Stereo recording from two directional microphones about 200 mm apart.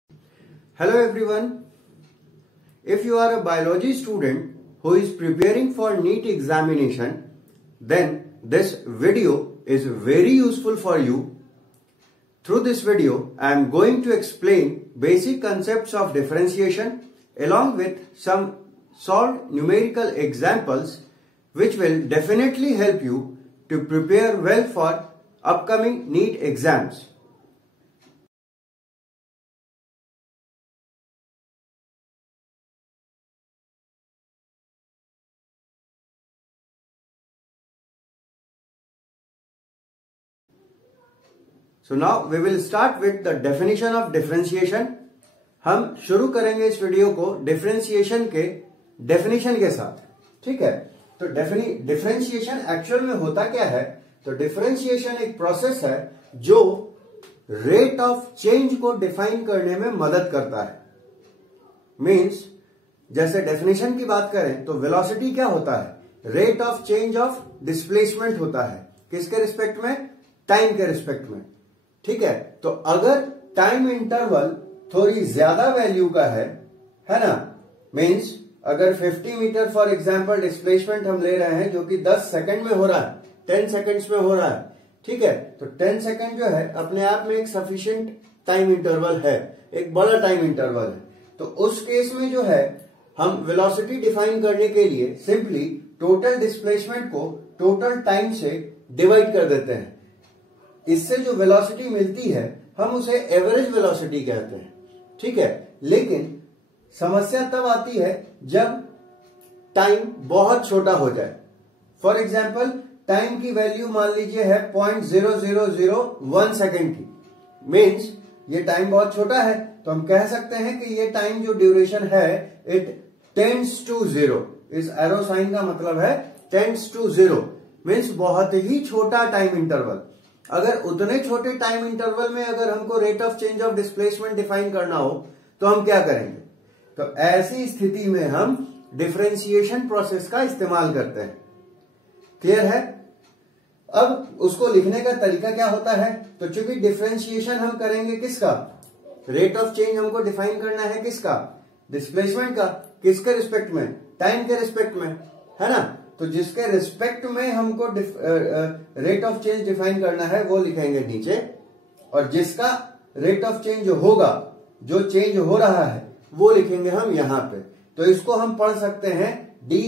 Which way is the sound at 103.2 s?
25° right (ahead or behind).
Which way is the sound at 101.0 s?
20° right (ahead or behind).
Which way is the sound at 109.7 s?
25° right (ahead or behind).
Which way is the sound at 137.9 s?
15° right (ahead or behind).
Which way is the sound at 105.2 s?
25° right (ahead or behind).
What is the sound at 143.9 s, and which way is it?
Speech, 20° right (ahead or behind).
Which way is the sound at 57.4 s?
20° right (ahead or behind).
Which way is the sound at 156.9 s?
20° right (ahead or behind).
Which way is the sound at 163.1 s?
20° right (ahead or behind).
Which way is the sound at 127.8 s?
15° right (ahead or behind).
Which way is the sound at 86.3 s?
25° right (ahead or behind).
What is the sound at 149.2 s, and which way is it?
Speech, 20° right (ahead or behind).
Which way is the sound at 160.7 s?
20° right (ahead or behind).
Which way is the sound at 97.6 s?
20° right (ahead or behind).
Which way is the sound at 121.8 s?
20° right (ahead or behind).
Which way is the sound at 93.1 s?
25° right (ahead or behind).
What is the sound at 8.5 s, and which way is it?
Speech, centre (ahead or behind).